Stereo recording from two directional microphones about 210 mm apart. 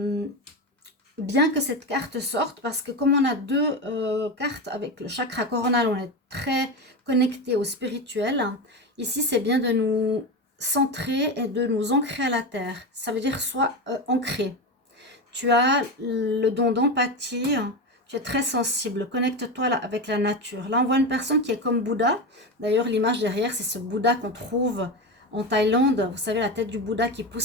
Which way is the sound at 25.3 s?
55° right (ahead or behind).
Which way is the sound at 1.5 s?
55° right (ahead or behind).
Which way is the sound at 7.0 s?
55° right (ahead or behind).